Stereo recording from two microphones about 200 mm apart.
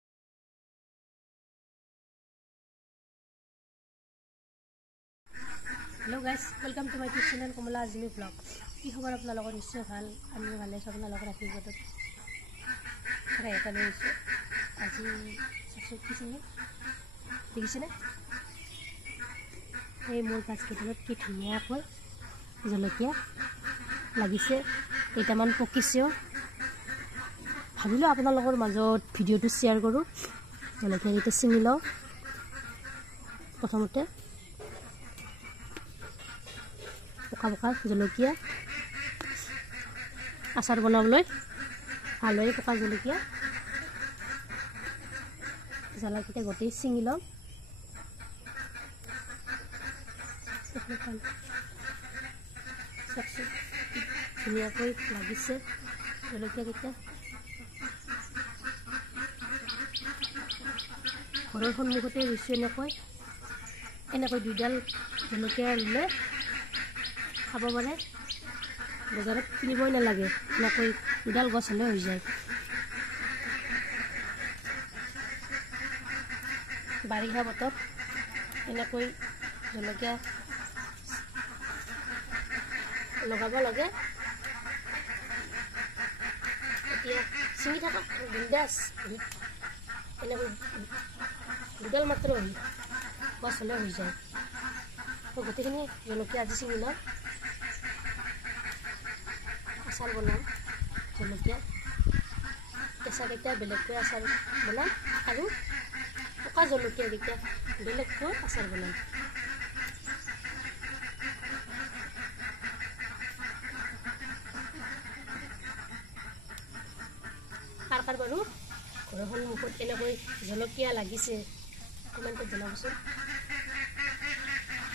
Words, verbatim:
Hello guys, welcome to my channel Kamala Azmi blog. कि खबर आपनालोকৰ निश्चय ভাল, আমি ভালে আছো। আপোনালোকৰ আশীৰ্বাদত প্ৰায় এটা লৈ আহিছোঁ। আজি চাকচোন কি চিনি দেখিছেনে? এই মোৰ গাছকেইডালত কি ধুনীয়াকৈ জলকীয়া লাগিছে, কেইটামান পকিছেও। ভাবিলোঁ আপোনালোকৰ মাজত ভিডিঅ'টো শ্বেয়াৰ কৰোঁ। জলকীয়াকেইটা ছিঙি লওঁ। প্ৰথমতে পকা পকা জলকীয়া আচাৰ বনাবলৈ ভাল হয়। পকা জলকীয়া জ্বালাকেইটা গোটেই ছিঙি লওঁ। ধুনীয়াকৈ লাগিছে জলকীয়াকেইটা। ঘৰৰ সন্মুখতে ৰুইছোঁ এনেকৈ এনেকৈ দুডাল জলকীয়া ৰুলে খাব পাৰে, বজাৰত কিনিবই নালাগে। এনেকৈ দুডাল গছ হ'লে হৈ যায়। বাৰিষা বতৰত এনেকৈ জলকীয়া লগাব লাগে। এতিয়া ছিঙি থাকক বিন্দাছ। এনেকৈ দুডাল মাত্ৰ গছ হ'লে হৈ যায়। গোটেইখিনি জলকীয়া আজি ছিঙি লওঁ। আচাৰ বনাম জলকীয়া কেঁচাকেইটা বেলেগকৈ আচাৰ বনাম আৰু পকা জলকীয়াকেইটা বেলেগকৈ আচাৰ বনাম। কাৰ কাৰ বাৰু ঘৰৰ সন্মুখত এনেকৈ জলকীয়া লাগিছে কমেণ্টত জনাবচোন।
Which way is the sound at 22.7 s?
15° right (ahead or behind).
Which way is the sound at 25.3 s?
25° right (ahead or behind).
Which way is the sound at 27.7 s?
20° right (ahead or behind).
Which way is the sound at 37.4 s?
15° right (ahead or behind).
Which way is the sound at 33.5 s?
20° right (ahead or behind).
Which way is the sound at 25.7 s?
40° right (ahead or behind).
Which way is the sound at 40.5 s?
20° right (ahead or behind).